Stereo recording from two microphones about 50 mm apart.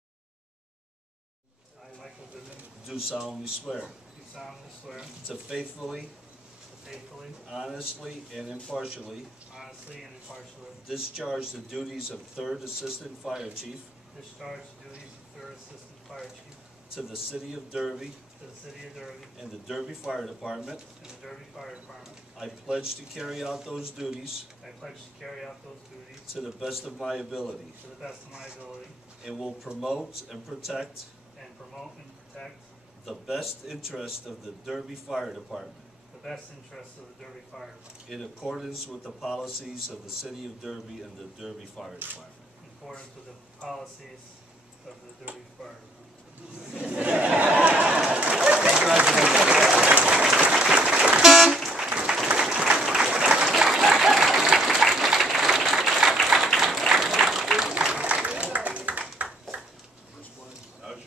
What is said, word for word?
I, Michael Goodman, do solemnly swear. Do solemnly swear to faithfully, to faithfully, honestly, and impartially, honestly and impartially discharge the duties of Third Assistant Fire Chief. Discharge the duties of Third Assistant Fire Chief to the City of Derby. To the City of Derby and the Derby Fire Department. And the Derby Fire Department. I pledge to carry out those duties. I pledge to carry out those duties to the best of my ability. To the best of my ability. And will promote and protect. And promote and protect the best interest of the Derby Fire Department. The best interest of the Derby Fire Department. In accordance with the policies of the City of Derby and the Derby Fire Department. In accordance with the policies of the Derby Fire Department.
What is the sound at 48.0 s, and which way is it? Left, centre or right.
Applause, right.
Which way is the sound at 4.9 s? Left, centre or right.
Centre.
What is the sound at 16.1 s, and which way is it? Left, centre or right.
Speech, centre.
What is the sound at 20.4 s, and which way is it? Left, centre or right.
A man's voice, centre.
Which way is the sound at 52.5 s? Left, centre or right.
Centre.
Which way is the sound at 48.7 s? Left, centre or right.
Centre.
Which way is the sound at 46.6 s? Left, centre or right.
Centre.